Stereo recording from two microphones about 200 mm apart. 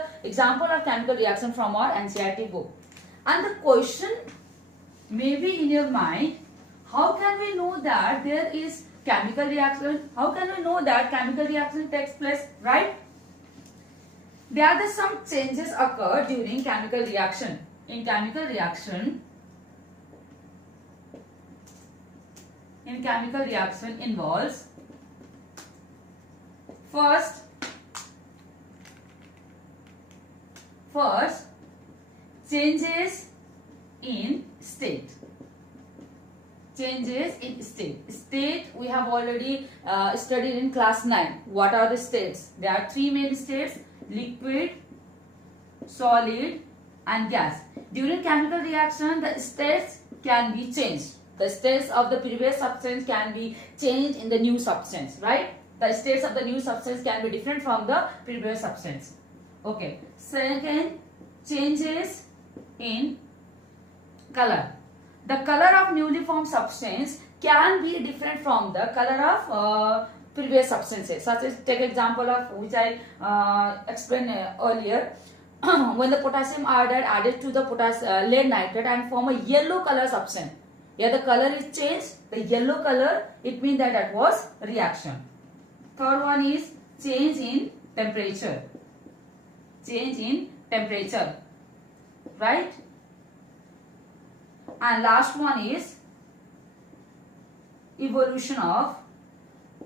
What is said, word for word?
example of chemical reaction from our N C E R T book. And the question may be in your mind, how can we know that there is chemical reaction? How can we know that chemical reaction takes place, right? There are the some changes occur during chemical reaction. In chemical reaction, in chemical reaction involves first, first changes in state. Changes in state. State we have already uh, studied in class nine. What are the states? There are three main states: liquid, solid and gas. During chemical reaction, the states can be changed. The states of the previous substance can be changed in the new substance, right? The states of the new substance can be different from the previous substance. Okay. Second, changes in color. The color of newly formed substance can be different from the color of uh, previous substances. Such as, take example of which I uh, explained uh, earlier. When the potassium iodide added to the potassium uh, lead nitrate and form a yellow color substance. Here the color is changed, the yellow color, it means that that was reaction. Third one is change in temperature. Change in temperature, right? And last one is evolution of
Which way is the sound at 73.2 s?
15° right (ahead or behind).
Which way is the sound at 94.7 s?
15° right (ahead or behind).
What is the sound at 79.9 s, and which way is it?
A woman's voice, 20° right (ahead or behind).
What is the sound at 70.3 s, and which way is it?
A woman's voice, 20° right (ahead or behind).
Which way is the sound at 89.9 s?
10° right (ahead or behind).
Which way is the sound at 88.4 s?
15° right (ahead or behind).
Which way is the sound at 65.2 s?
10° right (ahead or behind).